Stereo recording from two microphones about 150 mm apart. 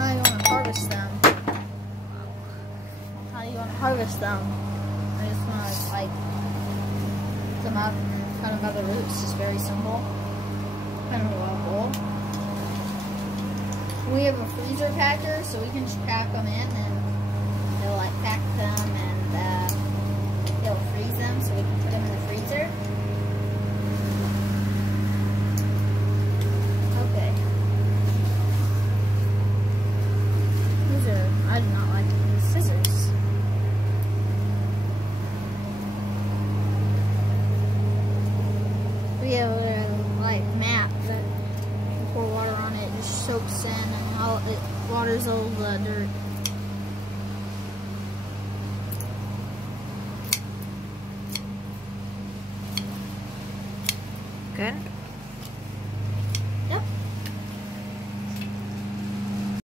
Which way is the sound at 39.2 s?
20° right (ahead or behind).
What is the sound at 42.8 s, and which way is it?
Vehicle, 25° right (ahead or behind).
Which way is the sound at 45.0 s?
20° right (ahead or behind).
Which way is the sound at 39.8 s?
30° right (ahead or behind).